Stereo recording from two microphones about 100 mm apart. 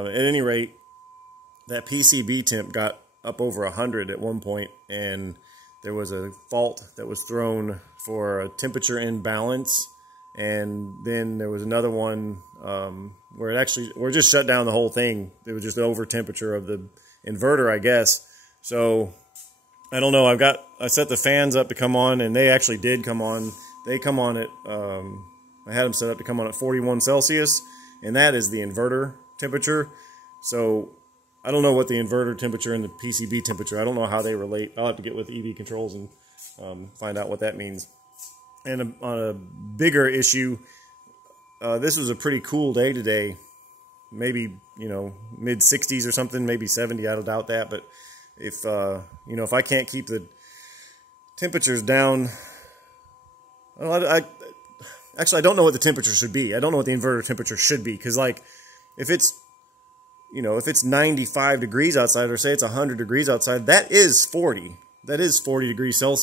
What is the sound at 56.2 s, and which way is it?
Speech, 35° right (ahead or behind).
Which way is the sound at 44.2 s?
25° right (ahead or behind).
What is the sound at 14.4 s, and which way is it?
Speech, 30° right (ahead or behind).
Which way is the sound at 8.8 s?
50° right (ahead or behind).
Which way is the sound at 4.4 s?
45° right (ahead or behind).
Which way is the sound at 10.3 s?
30° right (ahead or behind).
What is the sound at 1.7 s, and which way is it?
Speech, 50° right (ahead or behind).